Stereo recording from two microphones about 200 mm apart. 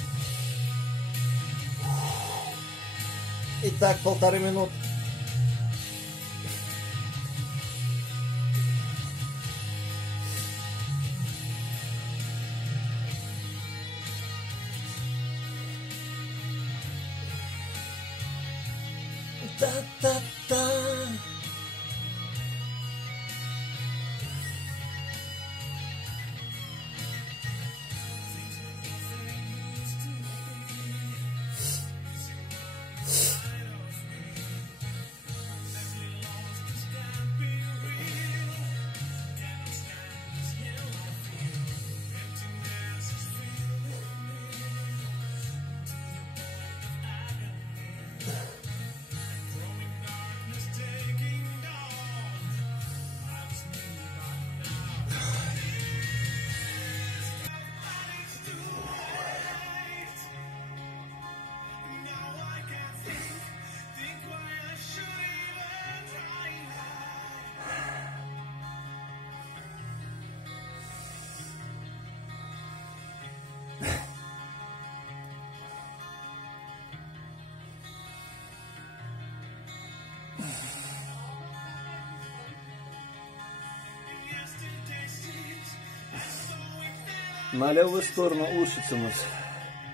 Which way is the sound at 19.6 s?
25° right (ahead or behind).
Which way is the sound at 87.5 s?
15° right (ahead or behind).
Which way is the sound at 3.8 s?
25° right (ahead or behind).